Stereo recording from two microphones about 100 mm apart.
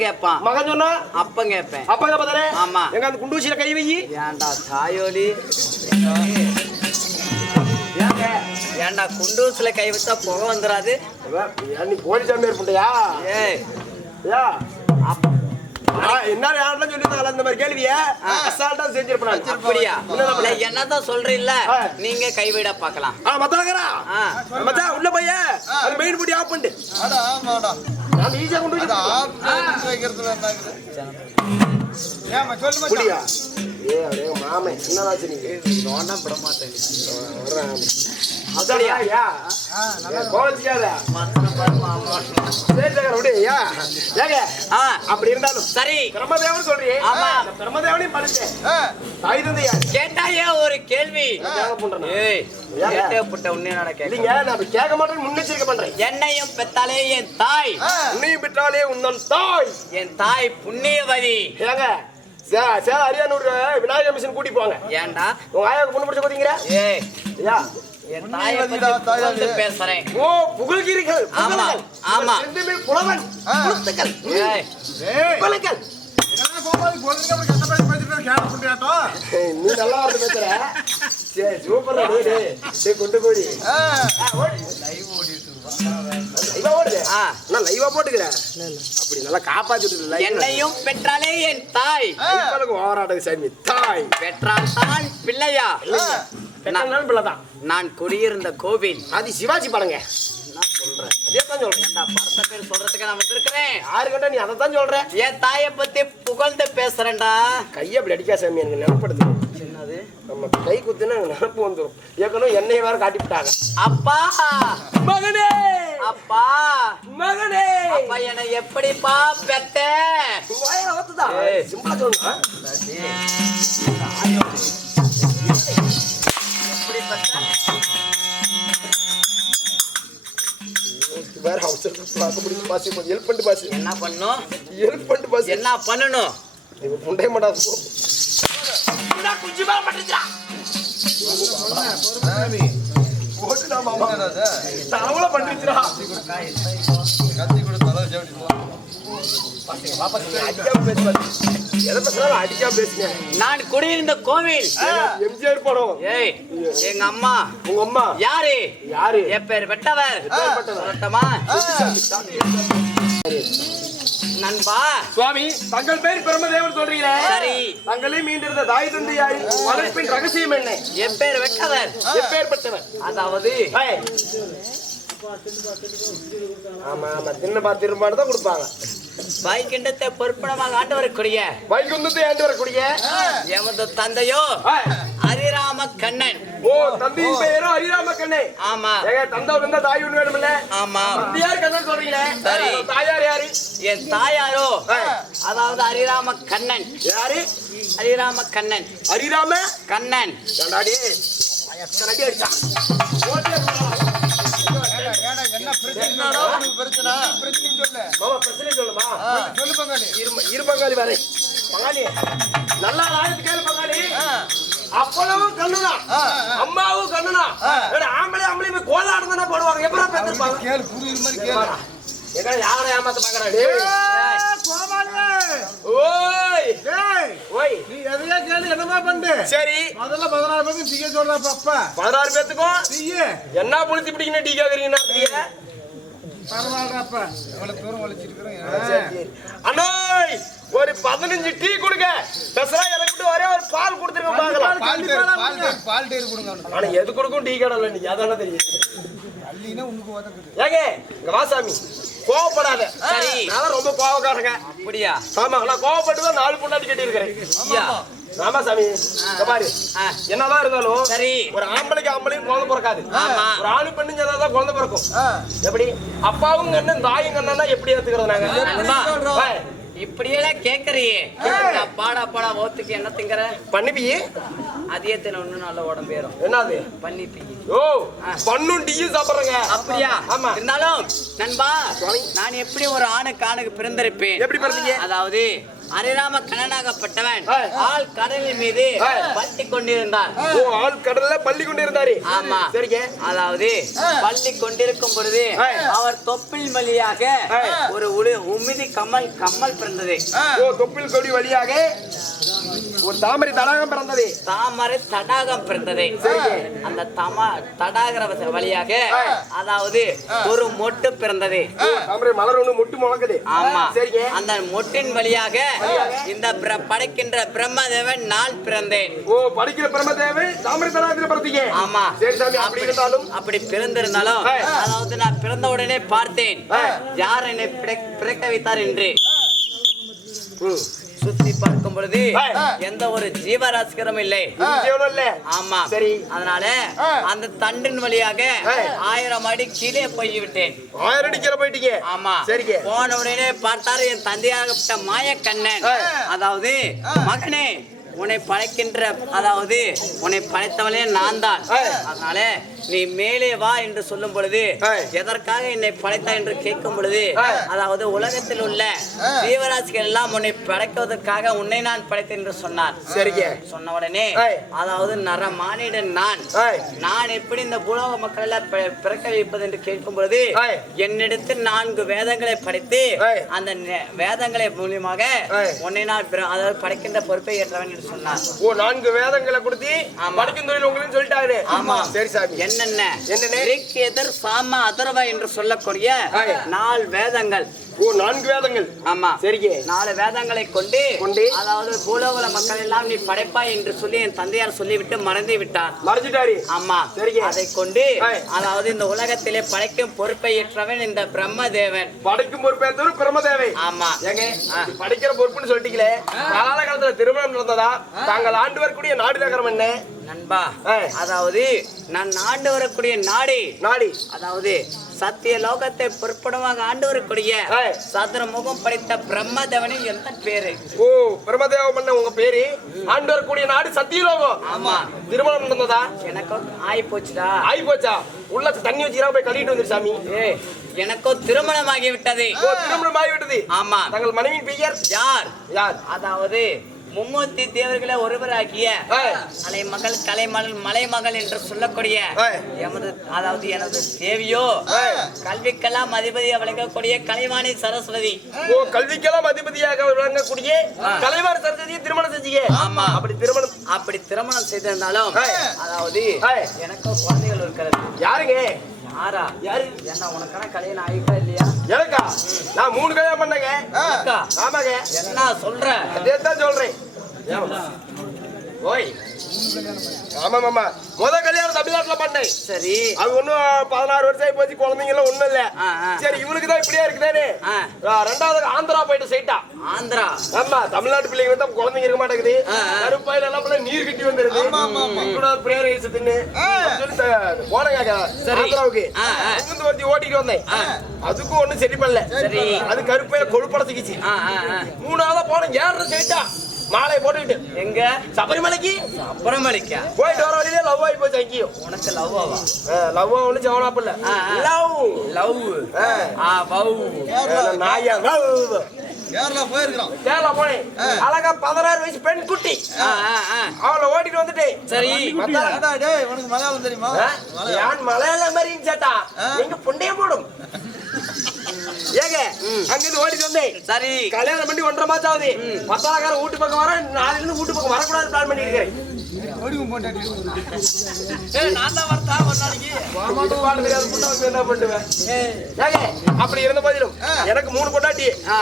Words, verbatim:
கேட்பான் மகன் சொன்னா அப்ப கேட்பேன் அப்ப கேட்பதானே ஆமா எங்க அந்த குண்டூசியில கை வை ஏன்டா தாயோலி ஏன்டா குண்டூசில கை வச்சா புகை வந்துடாது நீ கோழி சாமியார் புண்டையா ஏய் யா என்ன யாரெல்லாம் சொல்லிருந்தாங்க அந்த மாதிரி கேள்வியா அசால்ட்டா செஞ்சிருப்பாங்க அப்படியா இல்ல என்னதான் சொல்றீல்ல நீங்க கைவிட பார்க்கலாம் ஆ மத்தலகரா மச்சான் உள்ள போய் அது மெயின் புடி ஆஃப் பண்ணு அட ஆமாடா நான் ஈஸியா கொண்டு வந்து ஆஃப் பண்ணி வைக்கிறதுல என்ன ஏமா சொல்லு மச்சான் புடியா ஏ அடே மாமே என்னதாச்சு நீ நோனா பட மாட்டேன் வரேன் அப்படியா யா ஆ நல்லா கோல்ஸ்காத மத்தன பாரு மாமா சேஜகர அப்படியா ஏங்க ஆ அப்படி இருந்தாலும் சரி பிரம்மதேவன் சொல்றீ ஆமா பிரம்மதேவனே படிச்சே தாய் தந்தை யார் கேட்டாயே ஒரு கேள்வி கேட்க பண்றேன் ஏய் கேட்டே புட்ட உன்னை நான் கேட்க இல்லங்க நான் கேட்க மாட்டேன் முன்னெச்சரிக்கை பண்றேன் என்னையும் பெத்தாலே என் தாய் உன்னையும் பெற்றாலே உன்னன் தாய் என் தாய் புண்ணியவதி ஏங்க சே சே அரியானூர் விநாயகர் மிஷன் கூட்டி போங்க ஏன்டா உங்க ஆயாக்கு பொண்ணு பிடிச்ச பாத்தீங்களா ஏய் யா என் தாயை பத்தி வந்து பேசுறேன் ஓ புகழ்கிறீர்கள் ஆமா ஆமா ரெண்டுமே புலவன் புலத்துக்கள் ஏய் புலங்கள் என்ன கோபால் கோலிங்க அப்படி கட்ட பேசி பேசிட்டு கேட புண்டியாட்டோ நீ நல்லா வந்து பேசுற சே சூப்பரா டேய் சே கொண்டு போடி ஆ ஓடி லைவ் ஓடிட்டு லைவா ஓடுது ஆ நான் லைவா போட்டுக்கறேன் அப்படி நல்லா காப்பாத்திட்டு லைவ் என்னையும் பெற்றாலே என் தாய் இப்பளுக்கு ஓவராடது சாமி தாய் பெற்றால் தான் பிள்ளையா நான் பிள்ளைதான் நான் குடியிருந்த கோவில் அது சிவாஜி படங்க நான் சொல்றேன் அதே தான் சொல்றேன் ஏன்டா படத்தை பேர் சொல்றதுக்கு நான் வந்திருக்கேன் யாரு கண்டா நீ அதை தான் சொல்ற என் தாயை பத்தி புகழ்ந்து பேசுறேன்டா கையை அப்படி அடிக்கா சாமி எனக்கு நினைப்படுது என்னது நம்ம கை குத்துனா நினைப்பு வந்துடும் ஏற்கனவே எண்ணெயை வேற காட்டி விட்டாங்க அப்பா மகனே அப்பா மகனே அப்பா என்னை எப்படிப்பா பெத்த வாயில வத்துதா சிம்பிளா சொல்லுங்க வேற அவசர பார்க்க முடியும் பாசி கொஞ்சம் ஹெல்ப் பண்ணிட்டு பாசி என்ன பண்ணனும் ஹெல்ப் பண்ணிட்டு பாசி என்ன பண்ணனும் நீ புண்டை மாட்டாத போ புண்டா குஞ்சிமா பண்றா சாமி போடு நான் மாமா தாவள பண்றா கத்தி கூட தலை ஜெவடி பாசி பாப்பா அடிச்சா பேசு எதை பேசுறாங்க அடிச்சா பேசுங்க நான் குடியிருந்த கோவில் எம்ஜிஆர் படம் ஏய் எங்க அம்மா உங்க அம்மா யாரு யாரு என் பேர் வெட்டவர் வெட்டமா நண்பா சுவாமி தங்கள் பேர் பிரம்மதேவன் சொல்றீங்களே சரி தங்களே மீண்டிருந்த தாய் தந்தை யாரு வளர்ப்பின் ரகசியம் என்ன என் பேர் வெட்டவர் என் பேர் பெற்றவர் அதாவது ஆமா ஆமா தின்ன பார்த்து திரும்பாடு தான் கொடுப்பாங்க வைகுண்டத்தை பொறுப்பணமாக ஆண்டு வரக்கூடிய வைகுண்டத்தை ஆண்டு வரக்கூடிய எமது தந்தையோ ஹரிராம கண்ணன் ஓ தந்தையின் பெயரோ ஹரிராம கண்ணன் ஆமா ஏங்க தந்தை வந்தா தாய் ஒண்ணு வேணும்ல ஆமா தந்தையார் கண்ணன் சொல்றீங்களே சரி தாயார் யாரு என் தாயாரோ அதாவது ஹரிராம கண்ணன் யாரு ஹரிராம கண்ணன் ஹரிராம கண்ணன் கண்டாடி கண்ணாடி அடிச்சா என்ன பிரச்சனைடா உங்களுக்கு பிரச்சனை பிரச்சனை சொல்ல மாமா பிரச்சனை சொல்லுமா சொல்லு பங்காளி இரு பங்காளி வரே பங்காளி நல்லா ஆயிட்டு கேளு பங்காளி அப்பளவும் கண்ணுனா அம்மாவும் கண்ணுனா ஏடா ஆம்பளை ஆம்பளை போய் கோலாடுறதனா போடுவாங்க எப்பறா பேத்துப்பாங்க கேளு புரியுற மாதிரி கேளு ஏடா யாரை ஏமாத்த பாக்கறா டேய் கோமாளே ஓய் டேய் ஓய் நீ எதையா கேளு என்னமா பண்ணு சரி முதல்ல பதினாறு பேருக்கு டீ சொல்றா பாப்பா பதினாறு பேத்துக்கும் டீ என்ன புளிச்சி பிடிக்கின டீ கேக்குறீங்கனா டீ பரவாயில்லப்பா இவ்வளவு தூரம் வளைச்சிருக்கறேன் அண்ணோய் ஒரு பதினைந்து டீ கொடுங்க பெசரா எனக்கு ஒரே ஒரு பால் கொடுத்துருங்க பார்க்கலாம் பால் பால் பால் டீர் கொடுங்க ஆனா எது கொடுக்கும் டீ கடல நீ அதானே தெரியும் அள்ளினா உங்களுக்கு வதக்குது ஏங்க இங்க வா சாமி கோவப்படாத சரி நான் ரொம்ப கோவக்காரங்க அப்படியே ஆமா நான் கோவப்பட்டு தான் நாலு பொண்டாட்டி கட்டி இருக்கறேன் ஐயா ஆமா சாமி பாரு என்னதான் இருந்தாலும் சரி ஒரு ஆம்பளைக்கு ஆம்பளையும் குழந்தை பிறக்காது ஒரு ஆளு பெண்ணு சேர்ந்தாதான் குழந்தை பிறக்கும் எப்படி அப்பாவும் கண்ணன் தாயும் கண்ணன்னா எப்படி ஏத்துக்கிறது நாங்க இப்படியே கேக்குறியே பாடா பாடா ஓத்துக்கு என்ன திங்கற பண்ணிப்பியே அதியத்தின ஒண்ணு நல்ல உடம்பு ஏறும் என்னது பண்ணும் டீயும் சாப்பிடுறேங்க. அப்படியா? ஆமா. இருந்தாலும் நண்பா, நான் எப்படி ஒரு ஆணுக்கு ஆணுக்கு பிறந்திருப்பேன். எப்படி பிறந்தீங்க? அதாவது அரிராம கண்ணனாகப்பட்டவன் ஆள் கடலின் மீது பள்ளி கொண்டிருந்தார். ஓ, ஆள் கடல்ல பள்ளி கொண்டிருந்தாரு. ஆமா, சரிங்க. அதாவது பள்ளி கொண்டிருக்கும் பொழுது அவர் தொப்பில் வழியாக ஒரு உமிதி கம்மல் கம்மல் பிறந்தது. ஓ, தொப்பில் கொடி வழியாக ஒரு தாமரை தடாகம் பிறந்தது. தாமரை தடாகம் பிறந்தது. அந்த தமா தடாகர வழியாக அதாவது ஒரு மொட்டு பிறந்தது. தாமரை மலர் ஒண்ணு மொட்டு முளைக்குது. ஆமா, சரிங்க. அந்த மொட்டின் வழியாக இந்த படைக்கின்ற பிரம்மதேவன் நான் பிறந்தேன். ஓ, படைக்கிற பிரம்மதேவன் தாமரை தடாகத்துல பிறந்தீங்க. ஆமா, சரி சாமி. அப்படி இருந்தாலும் அப்படி பிறந்திருந்தாலும் அதாவது நான் பிறந்த உடனே பார்த்தேன் யார் என்னை பிறக்க வைத்தார் என்று சுத்தி பார்க்கும் பொழுது எந்த ஒரு ஜீவராசிகரும் இல்லை. ஆமா, சரி. அதனால அந்த தண்டின் வழியாக ஆயிரம் அடி கீழே போய்விட்டேன். ஆயிரம் அடி கீழே போயிட்டீங்க. ஆமா, சரிங்க. போன உடனே பார்த்தாரு என் தந்தையாகப்பட்ட மாயக்கண்ணன். அதாவது மகனே, உன்னை படைக்கின்ற அதாவது உன்னை படைத்தவனே நான் தான். அதனால நீ மேலே வா என்று சொல்லும் பொழுது எதற்காக என்னை படைத்தா என்று கேட்கும் பொழுது அதாவது உலகத்தில் உள்ள ஜீவராசிகள் எல்லாம் உன்னை படைக்குவதற்காக உன்னை நான் படைத்தேன் என்று சொன்னார். சரிங்க. சொன்ன உடனே அதாவது நர மானிடன் நான் நான் எப்படி இந்த பூலோக மக்கள் எல்லாம் பிறக்க வைப்பது என்று கேட்கும் பொழுது என்னிடத்தில் நான்கு வேதங்களை படைத்து அந்த வேதங்களை மூலியமாக உன்னை நான் அதாவது படைக்கின்ற பொறுப்பை ஏற்றவன் என்று சொன்னார். ஓ, நான்கு வேதங்களை கொடுத்து படைக்கும் தொழில் உங்களுக்கு சொல்லிட்டாரு. ஆமா, சரி சாமி. என்னென்ன என்னென்ன ரிக்வேதர், சாம, அதர்வ என்று சொல்லக்கூடிய நாலு வேதங்கள். ஓ, நான்கு வேதங்கள். ஆமா, சரிங்க. நாலு வேதங்களை கொண்டு கொண்டு அதாவது பூலோக மக்கள் எல்லாம் நீ படைப்பாய் என்று சொல்லி என் தந்தையார் சொல்லிவிட்டு மறந்து விட்டார். மறைஞ்சிட்டாரு. ஆமா, சரிங்க. அதை கொண்டு அதாவது இந்த உலகத்திலே படைக்கும் பொறுப்பை ஏற்றவன் இந்த பிரம்மதேவன். படைக்கும் பொறுப்பை ஏற்றவன் பிரம்மதேவன். ஆமா, ஏங்க படைக்கிற பொறுப்புன்னு சொல்லிட்டீங்களே, காலகாலத்துல திருமணம் நடந்ததா? தாங்கள் ஆண்டு வரக்கூடிய நாடு நகரம் என்ன நண்பா? அதாவது நான் ஆண்டு வரக்கூடிய நாடு நாடு அதாவது சத்திய லோகத்தை பொறுப்படமாக ஆண்டு வரக்கூடிய சதுரமுகம் படைத்த பிரம்மதேவனின் எந்த பேரு? ஓ, பிரம்மதேவன் உங்க பேரு. ஆண்டு வரக்கூடிய நாடு சத்தியலோகம். ஆமா. திருமணம் நடந்ததா? எனக்கு ஆயி போச்சுடா. ஆயி போச்சா? உள்ள தண்ணி வச்சுக்கிறா போய் கழுவிட்டு வந்துரு சாமி. எனக்கோ திருமணம் ஆகிவிட்டது. ஓ, திருமணம் ஆகிவிட்டது. ஆமா. தங்கள் மனைவியின் பெயர் யார்? யார்? அதாவது மும்மூர்த்தி தேவர்களை ஒருவராகிய அலை மகள் கலைமகள் மலைமகள் என்று சொல்லக்கூடிய எமது அதாவது எனது தேவியோ கல்விக்கெல்லாம் அதிபதியாக விளங்கக்கூடிய கலைவாணி சரஸ்வதி. ஓ, கல்விக்கெல்லாம் அதிபதியாக விளங்கக்கூடிய கலைவாணி சரஸ்வதியை திருமணம் செஞ்சீங்க. ஆமா, அப்படி திருமணம் அப்படி திருமணம் செய்திருந்தாலும் அதாவது எனக்கு குழந்தைகள் இருக்கிறது. யாருங்க? யாரா? யாரு? என்ன உனக்கான கல்யாணம் ஆயிக்கா இல்லையா? எனக்கா? நான் மூணு கல்யாணம் பண்ணேங்க. ஆமாங்க. என்ன சொல்ற? அதேதான் சொல்றேன். ஓய், ஆமா மாமா, முத கல்யாணம் தமிழ்நாட்டுல பண்ணேன். சரி, அது ஒன்னும் பதினாறு வருஷம் ஆகி போச்சு, குழந்தைங்க எல்லாம் ஒண்ணும் இல்ல. சரி, இவளுக்கு தான் இப்படியா இருக்குதானே. ரெண்டாவது ஆந்திரா போயிட்டு சைட்டா. ஆந்திரா? ஆமா, தமிழ்நாட்டு பிள்ளைங்க வந்து குழந்தைங்க இருக்க மாட்டேங்குது. கருப்பாயில எல்லாம் நீர் கட்டி வந்துருது. பிரேயர் வயசுன்னு போனங்க ஆந்திராவுக்கு ஒருத்தி ஓட்டிட்டு வந்தேன். அதுக்கும் ஒண்ணும் சரி பண்ணல. அது கருப்பையில கொழுப்படச்சுக்கிச்சு. மூணாவதா போனேன் ஏற சைட்டா மாலை போட்டுக்கிட்டு. எங்க? சபரிமலைக்கு. சபரிமலைக்கா? போயிட்டு வர வழியிலே லவ் ஆகி போச்சு. அங்கேயும் உனக்கு லவ் ஆவா? லவ் ஒண்ணு ஜவனாப்பு இல்ல. லவ் லவ் ஆ வவ் நாயா வவ். கேரளா போயிருக்கோம். கேரளா போனேன். அழகா பதினாறு வயசு பெண் குட்டி. அவளை ஓட்டிட்டு வந்துட்டு. சரி, டேய் உனக்கு மலையாளம் தெரியுமா? யான் மலையாளம் மாதிரி சேட்டா எங்க புண்டைய போடும். ஏங்க அங்கிருந்து ஓடிட்டு வந்தேன். சரி, கல்யாணம் பண்ணி ஒன்றரை மாசம் ஆகுது. பத்தாளக்காரன் வீட்டு பக்கம் வர, நாளைல இருந்து வீட்டு பக்கம் வரக்கூடாது பிளான் பண்ணி இருக்கேன். அப்படி இருந்த போதிலும் எனக்கு மூணு பொண்டாட்டி.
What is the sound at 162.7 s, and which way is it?
Music, centre (ahead or behind).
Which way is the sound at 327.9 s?
5° right (ahead or behind).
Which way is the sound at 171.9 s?
10° right (ahead or behind).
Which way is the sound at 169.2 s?
5° left (ahead or behind).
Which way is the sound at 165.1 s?
15° left (ahead or behind).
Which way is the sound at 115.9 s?
10° left (ahead or behind).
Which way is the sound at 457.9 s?
Centre (ahead or behind).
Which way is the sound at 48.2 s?
5° left (ahead or behind).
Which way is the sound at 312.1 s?
10° left (ahead or behind).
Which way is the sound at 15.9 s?
5° right (ahead or behind).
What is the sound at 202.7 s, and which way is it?
A man's voice, 5° left (ahead or behind).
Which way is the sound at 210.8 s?
15° right (ahead or behind).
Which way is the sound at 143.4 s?
5° left (ahead or behind).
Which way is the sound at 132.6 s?
Centre (ahead or behind).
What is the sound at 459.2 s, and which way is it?
Speech, 10° right (ahead or behind).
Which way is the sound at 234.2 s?
Centre (ahead or behind).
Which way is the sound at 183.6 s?
15° left (ahead or behind).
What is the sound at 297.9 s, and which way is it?
A man's voice, 25° left (ahead or behind).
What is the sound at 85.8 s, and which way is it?
A man's voice, centre (ahead or behind).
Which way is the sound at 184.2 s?
Centre (ahead or behind).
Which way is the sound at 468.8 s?
Centre (ahead or behind).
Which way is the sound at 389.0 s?
5° left (ahead or behind).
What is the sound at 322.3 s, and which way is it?
A man's voice, 15° left (ahead or behind).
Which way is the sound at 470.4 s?
Centre (ahead or behind).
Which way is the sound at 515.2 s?
5° right (ahead or behind).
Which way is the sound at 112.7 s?
Centre (ahead or behind).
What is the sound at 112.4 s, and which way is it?
Speech, 10° right (ahead or behind).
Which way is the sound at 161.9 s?
10° left (ahead or behind).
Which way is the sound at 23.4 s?
10° right (ahead or behind).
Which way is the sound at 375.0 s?
Centre (ahead or behind).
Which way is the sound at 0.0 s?
Centre (ahead or behind).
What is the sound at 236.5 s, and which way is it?
Music, 5° left (ahead or behind).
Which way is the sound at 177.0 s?
20° right (ahead or behind).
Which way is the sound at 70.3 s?
5° right (ahead or behind).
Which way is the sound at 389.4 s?
5° right (ahead or behind).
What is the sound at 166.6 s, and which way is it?
A man's voice, 15° left (ahead or behind).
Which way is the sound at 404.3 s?
15° left (ahead or behind).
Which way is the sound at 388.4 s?
5° right (ahead or behind).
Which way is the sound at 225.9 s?
Centre (ahead or behind).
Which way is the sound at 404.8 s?
5° left (ahead or behind).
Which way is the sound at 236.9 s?
10° right (ahead or behind).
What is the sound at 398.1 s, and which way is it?
Speech, centre (ahead or behind).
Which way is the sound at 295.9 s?
20° left (ahead or behind).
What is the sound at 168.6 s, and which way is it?
Speech, centre (ahead or behind).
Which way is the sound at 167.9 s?
15° left (ahead or behind).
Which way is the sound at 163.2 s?
5° right (ahead or behind).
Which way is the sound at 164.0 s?
5° left (ahead or behind).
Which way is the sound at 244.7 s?
Centre (ahead or behind).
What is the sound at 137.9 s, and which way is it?
Basketball bounce, 10° left (ahead or behind).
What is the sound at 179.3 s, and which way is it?
Speech, centre (ahead or behind).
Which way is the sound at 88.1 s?
5° left (ahead or behind).